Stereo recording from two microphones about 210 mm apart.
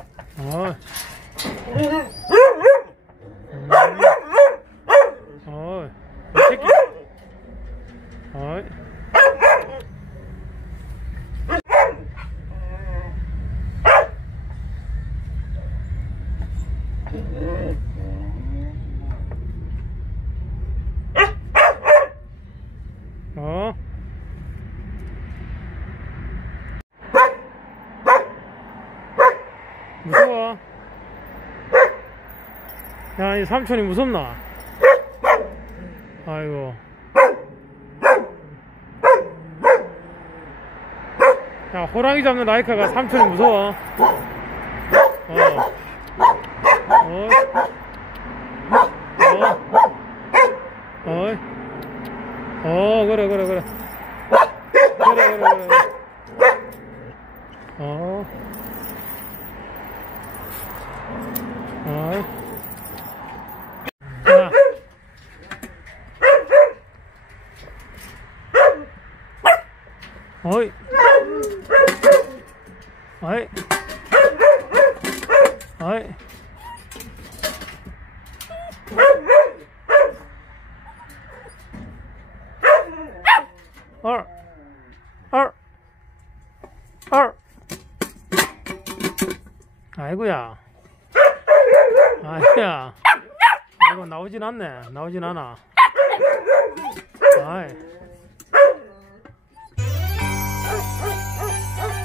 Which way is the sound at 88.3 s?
5° left (ahead or behind).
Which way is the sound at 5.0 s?
5° right (ahead or behind).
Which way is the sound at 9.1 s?
45° right (ahead or behind).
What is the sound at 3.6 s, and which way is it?
Dog, 20° right (ahead or behind).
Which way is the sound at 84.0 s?
5° left (ahead or behind).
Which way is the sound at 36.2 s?
5° right (ahead or behind).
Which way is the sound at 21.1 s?
35° right (ahead or behind).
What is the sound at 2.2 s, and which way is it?
Dog, 20° right (ahead or behind).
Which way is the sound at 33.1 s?
15° right (ahead or behind).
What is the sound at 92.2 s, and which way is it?
Speech, centre (ahead or behind).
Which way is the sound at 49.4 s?
10° right (ahead or behind).